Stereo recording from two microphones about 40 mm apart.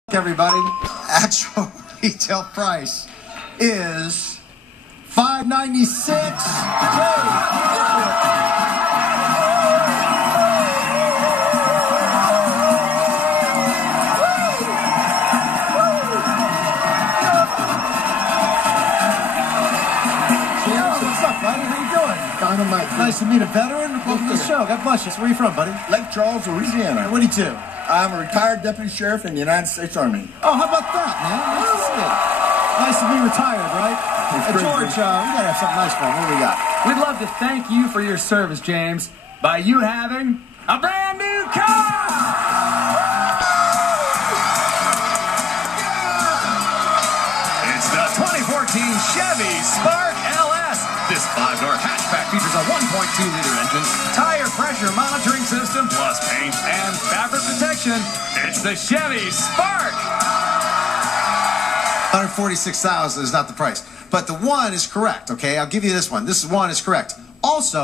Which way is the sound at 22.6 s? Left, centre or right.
Right.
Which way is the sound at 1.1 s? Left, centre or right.
Centre.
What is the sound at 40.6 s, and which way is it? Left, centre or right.
Music, right.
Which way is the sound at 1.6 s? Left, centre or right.
Centre.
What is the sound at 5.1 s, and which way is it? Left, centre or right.
Music, right.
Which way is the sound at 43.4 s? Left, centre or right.
Centre.